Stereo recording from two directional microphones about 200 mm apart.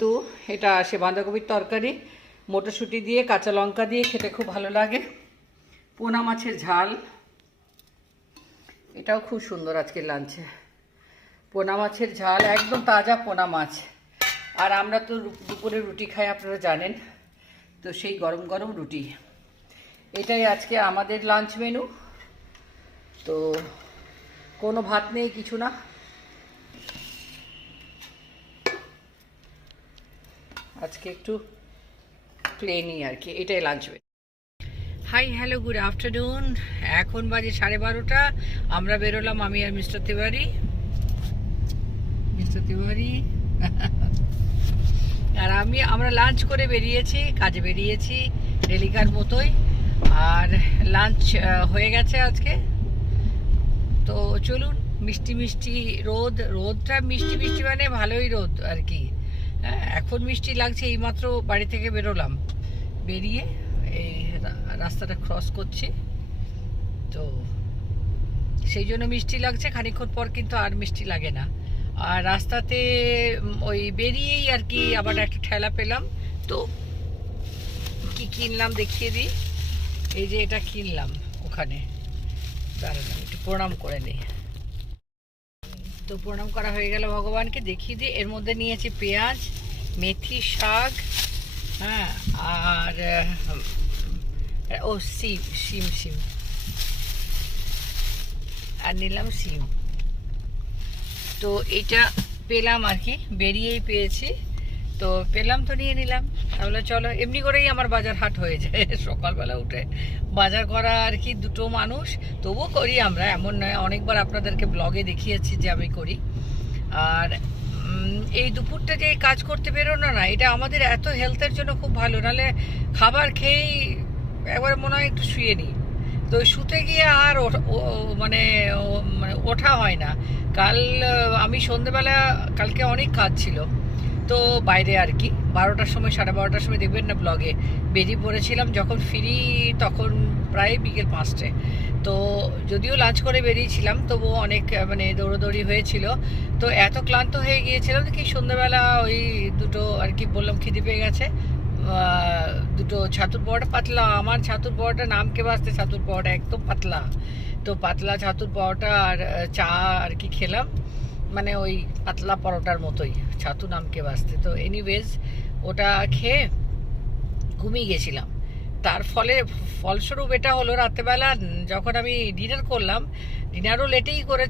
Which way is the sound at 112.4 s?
Centre (ahead or behind).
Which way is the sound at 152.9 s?
Centre (ahead or behind).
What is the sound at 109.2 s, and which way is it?
Speech, centre (ahead or behind).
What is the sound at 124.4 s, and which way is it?
Speech, centre (ahead or behind).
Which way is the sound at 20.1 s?
15° right (ahead or behind).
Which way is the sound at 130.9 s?
5° right (ahead or behind).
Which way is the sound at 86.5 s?
5° left (ahead or behind).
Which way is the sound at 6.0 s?
10° right (ahead or behind).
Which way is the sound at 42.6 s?
40° right (ahead or behind).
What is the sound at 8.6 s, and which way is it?
Speech, 15° right (ahead or behind).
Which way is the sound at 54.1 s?
5° right (ahead or behind).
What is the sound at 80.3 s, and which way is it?
Speech, 10° left (ahead or behind).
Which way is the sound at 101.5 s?
Centre (ahead or behind).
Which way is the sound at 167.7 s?
Centre (ahead or behind).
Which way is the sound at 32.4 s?
Centre (ahead or behind).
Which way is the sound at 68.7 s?
Centre (ahead or behind).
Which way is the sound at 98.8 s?
15° left (ahead or behind).